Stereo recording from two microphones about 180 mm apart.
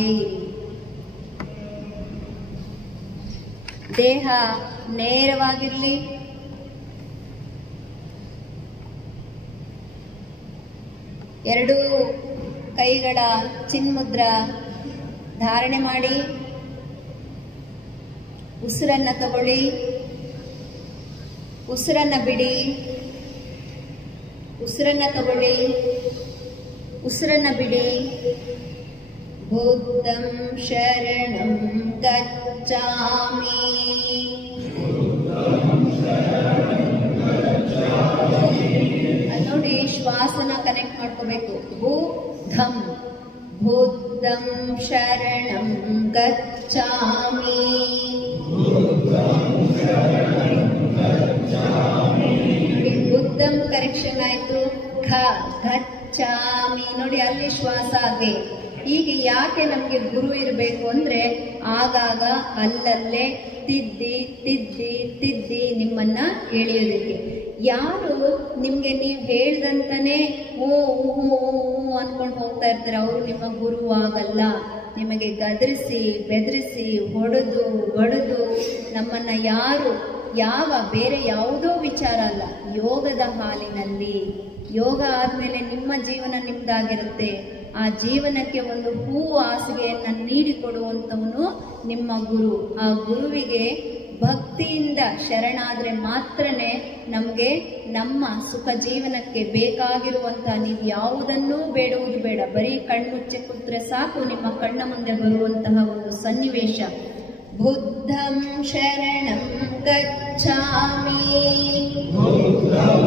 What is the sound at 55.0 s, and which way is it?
Female singing, 10° right (ahead or behind).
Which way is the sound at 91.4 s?
10° right (ahead or behind).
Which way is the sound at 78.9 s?
10° right (ahead or behind).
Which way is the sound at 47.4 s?
10° right (ahead or behind).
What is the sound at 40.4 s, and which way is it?
A woman's voice, 10° right (ahead or behind).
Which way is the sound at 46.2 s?
10° right (ahead or behind).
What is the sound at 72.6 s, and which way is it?
A woman's voice, 10° right (ahead or behind).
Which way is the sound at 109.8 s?
10° right (ahead or behind).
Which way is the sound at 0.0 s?
10° right (ahead or behind).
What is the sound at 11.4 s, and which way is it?
A woman's voice, 15° right (ahead or behind).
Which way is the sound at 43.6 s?
10° right (ahead or behind).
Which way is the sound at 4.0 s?
10° right (ahead or behind).